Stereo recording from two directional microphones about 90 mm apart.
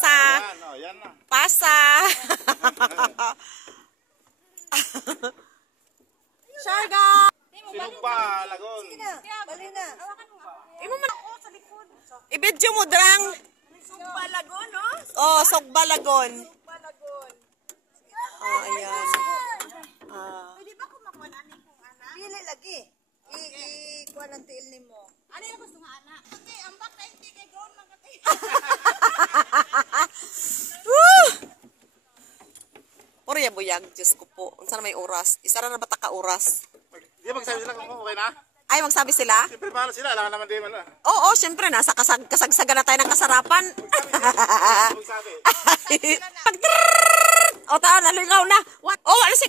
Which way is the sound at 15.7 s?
30° right (ahead or behind).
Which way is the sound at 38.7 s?
Centre (ahead or behind).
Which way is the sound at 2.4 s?
25° right (ahead or behind).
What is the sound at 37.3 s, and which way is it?
Speech, 15° left (ahead or behind).